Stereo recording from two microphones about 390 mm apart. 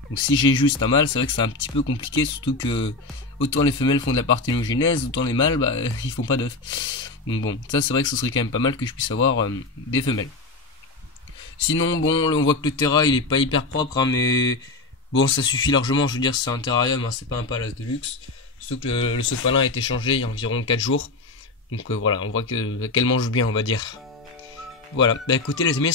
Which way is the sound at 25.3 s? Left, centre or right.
Left.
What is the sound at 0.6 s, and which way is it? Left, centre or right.
Speech, centre.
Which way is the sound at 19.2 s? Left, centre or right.
Left.